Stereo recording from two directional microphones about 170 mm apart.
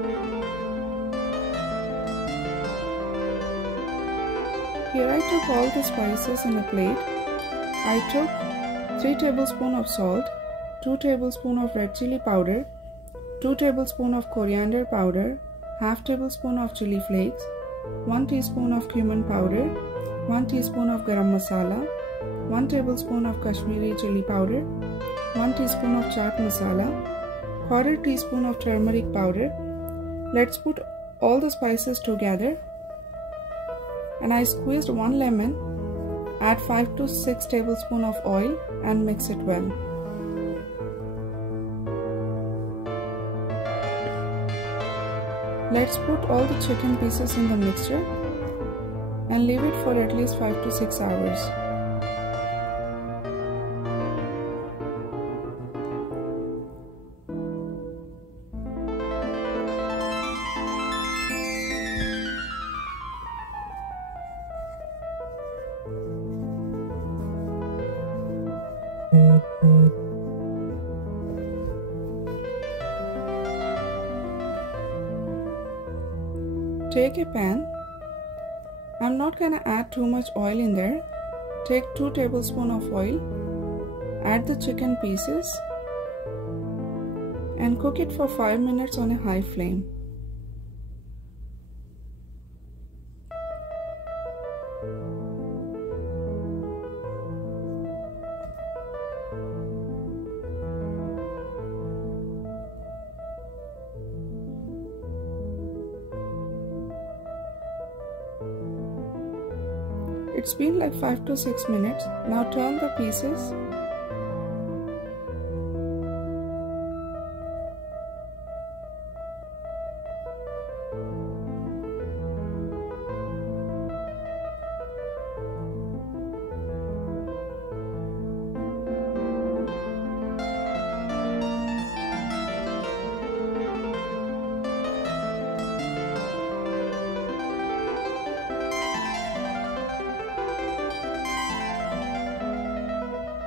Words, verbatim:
Here I took all the spices in a plate. I took three tablespoons of salt, two tablespoons of red chili powder, two tablespoons of coriander powder, half tablespoon of chili flakes, one teaspoon of cumin powder, one teaspoon of garam masala, one tablespoon of Kashmiri chili powder, one teaspoon of chaat masala, quarter teaspoon of turmeric powder. Let's put all the spices together. And I squeezed one lemon, add five to six tablespoons of oil and mix it well. Let's put all the chicken pieces in the mixture and leave it for at least five to six hours. Take a pan. I'm not gonna add too much oil in there. Take two tablespoons of oil. Add the chicken pieces and cook it for five minutes on a high flame. It's been like five to six minutes. Now turn the pieces.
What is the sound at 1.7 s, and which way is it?
Music, centre (ahead or behind).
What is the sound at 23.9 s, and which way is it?
A woman's voice, 30° right (ahead or behind).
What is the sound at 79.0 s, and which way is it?
A woman's voice, 35° right (ahead or behind).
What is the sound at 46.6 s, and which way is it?
A woman's voice, 30° right (ahead or behind).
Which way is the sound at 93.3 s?
Centre (ahead or behind).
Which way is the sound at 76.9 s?
35° right (ahead or behind).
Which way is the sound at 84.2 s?
30° right (ahead or behind).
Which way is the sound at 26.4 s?
30° right (ahead or behind).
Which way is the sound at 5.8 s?
35° right (ahead or behind).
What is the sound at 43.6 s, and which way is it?
Music, centre (ahead or behind).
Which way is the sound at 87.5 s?
35° right (ahead or behind).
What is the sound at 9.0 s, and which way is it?
Speech, 35° right (ahead or behind).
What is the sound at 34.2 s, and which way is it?
A woman's voice, 35° right (ahead or behind).